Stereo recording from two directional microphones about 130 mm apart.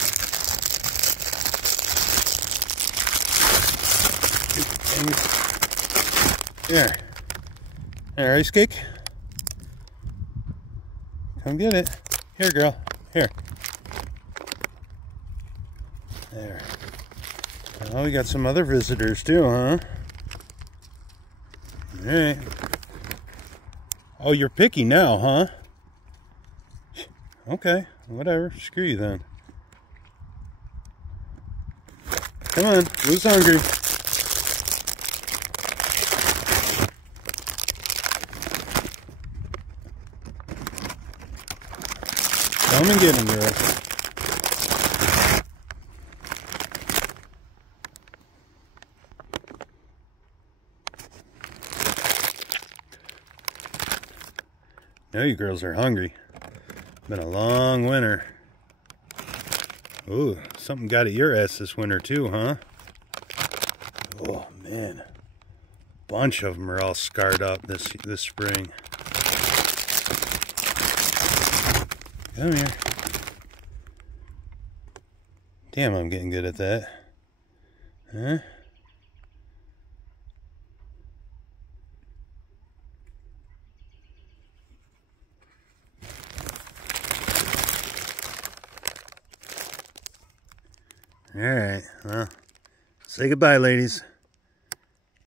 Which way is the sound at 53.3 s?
50° right (ahead or behind).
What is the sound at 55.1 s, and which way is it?
Speech, 40° left (ahead or behind).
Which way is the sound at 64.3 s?
45° left (ahead or behind).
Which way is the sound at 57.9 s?
40° left (ahead or behind).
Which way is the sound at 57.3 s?
55° left (ahead or behind).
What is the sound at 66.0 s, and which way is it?
Speech, 55° left (ahead or behind).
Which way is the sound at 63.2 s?
45° right (ahead or behind).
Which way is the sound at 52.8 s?
40° right (ahead or behind).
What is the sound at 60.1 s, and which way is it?
Speech, 45° left (ahead or behind).